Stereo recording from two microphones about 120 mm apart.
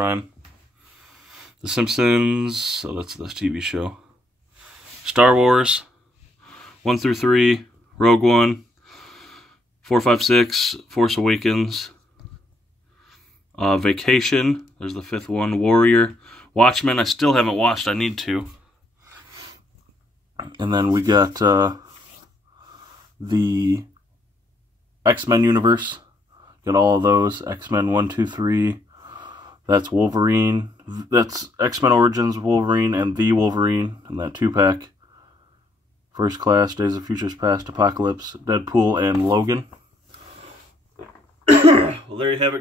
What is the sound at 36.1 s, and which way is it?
Speech, 35° right (ahead or behind).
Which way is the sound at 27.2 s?
40° right (ahead or behind).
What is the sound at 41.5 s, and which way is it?
Speech, 55° right (ahead or behind).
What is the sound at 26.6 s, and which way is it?
Speech, 25° right (ahead or behind).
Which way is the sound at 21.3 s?
35° right (ahead or behind).